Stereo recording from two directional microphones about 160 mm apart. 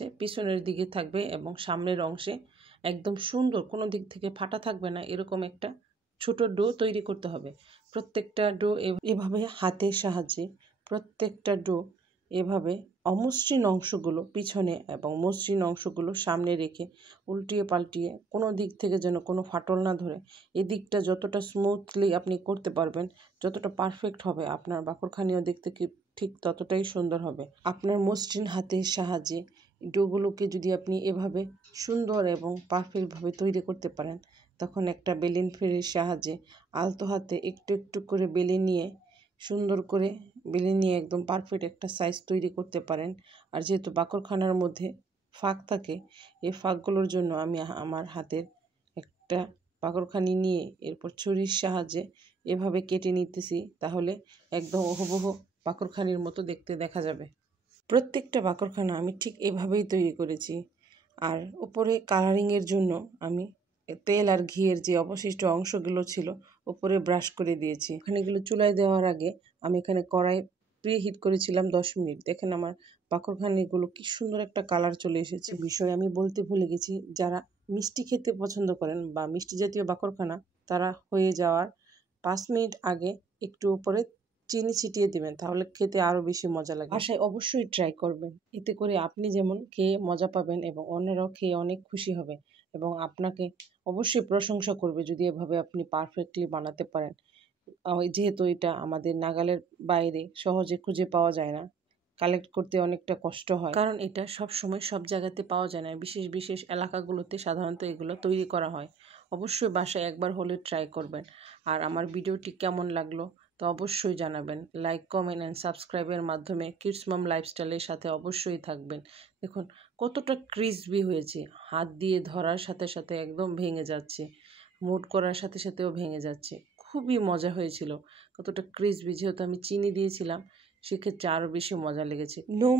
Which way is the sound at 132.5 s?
25° right (ahead or behind).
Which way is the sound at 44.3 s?
30° right (ahead or behind).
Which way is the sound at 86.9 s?
35° right (ahead or behind).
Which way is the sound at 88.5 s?
35° right (ahead or behind).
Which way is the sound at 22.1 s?
30° right (ahead or behind).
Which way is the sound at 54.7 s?
15° right (ahead or behind).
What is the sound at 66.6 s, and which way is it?
Speech, 20° right (ahead or behind).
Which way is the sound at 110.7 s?
40° right (ahead or behind).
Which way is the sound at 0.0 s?
35° right (ahead or behind).